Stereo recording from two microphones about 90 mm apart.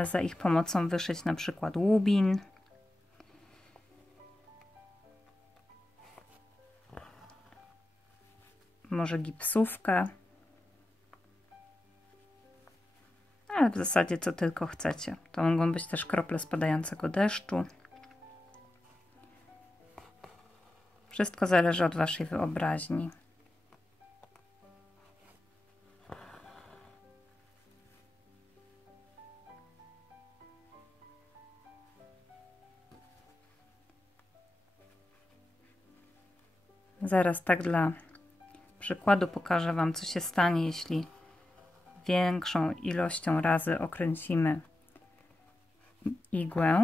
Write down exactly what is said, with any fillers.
za ich pomocą wyszyć na przykład łubin. Może gipsówkę. Ale w zasadzie co tylko chcecie. To mogą być też krople spadającego deszczu. Wszystko zależy od waszej wyobraźni. Zaraz tak dla przykładu pokażę wam, co się stanie, jeśli większą ilością razy okręcimy igłę.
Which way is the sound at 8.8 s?
10° left (ahead or behind).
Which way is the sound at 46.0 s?
15° left (ahead or behind).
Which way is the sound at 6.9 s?
5° left (ahead or behind).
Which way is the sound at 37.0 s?
15° left (ahead or behind).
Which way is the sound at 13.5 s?
10° left (ahead or behind).